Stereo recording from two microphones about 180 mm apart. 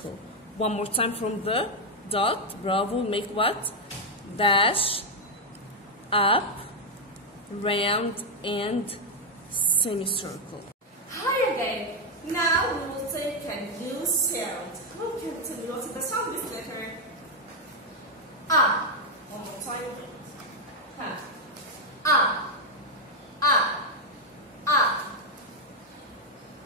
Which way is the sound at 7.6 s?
30° left (ahead or behind).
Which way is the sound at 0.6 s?
35° left (ahead or behind).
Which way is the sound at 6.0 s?
30° left (ahead or behind).